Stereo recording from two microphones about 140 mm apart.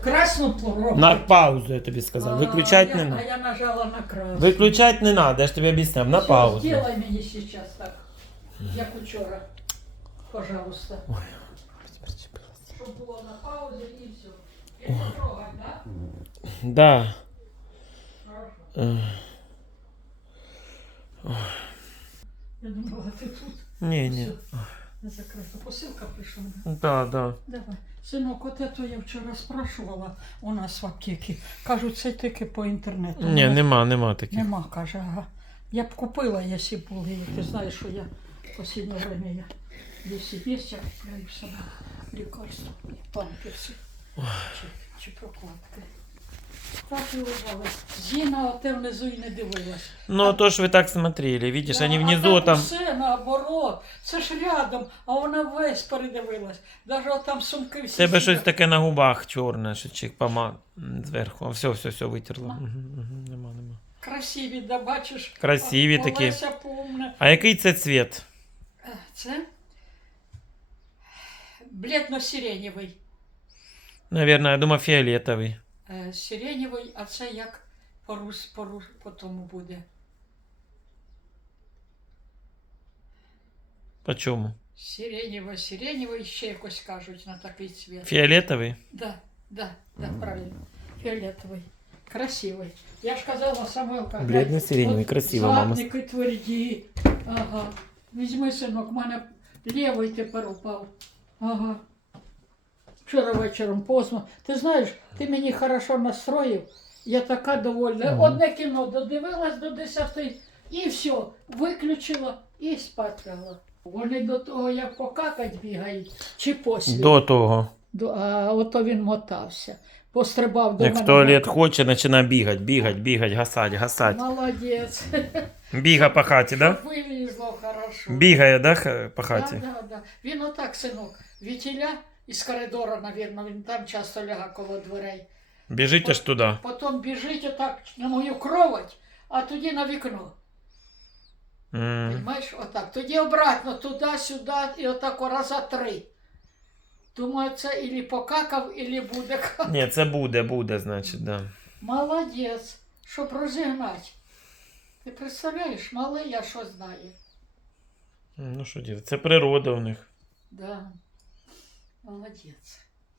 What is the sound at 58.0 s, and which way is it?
Speech, 5° left (ahead or behind).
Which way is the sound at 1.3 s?
60° right (ahead or behind).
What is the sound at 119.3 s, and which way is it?
Speech, 35° right (ahead or behind).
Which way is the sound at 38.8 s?
85° right.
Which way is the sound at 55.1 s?
10° right (ahead or behind).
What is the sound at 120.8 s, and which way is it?
Speech, 20° right (ahead or behind).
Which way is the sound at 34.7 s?
10° left (ahead or behind).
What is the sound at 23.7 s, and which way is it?
Speech, 15° left (ahead or behind).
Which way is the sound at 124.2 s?
5° right (ahead or behind).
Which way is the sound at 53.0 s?
50° right (ahead or behind).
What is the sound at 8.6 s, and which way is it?
Speech, 50° left (ahead or behind).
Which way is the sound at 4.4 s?
30° right (ahead or behind).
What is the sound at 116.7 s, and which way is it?
Speech, 50° right (ahead or behind).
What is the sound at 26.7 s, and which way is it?
Speech, 15° right (ahead or behind).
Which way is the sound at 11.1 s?
15° left (ahead or behind).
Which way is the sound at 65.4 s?
5° right (ahead or behind).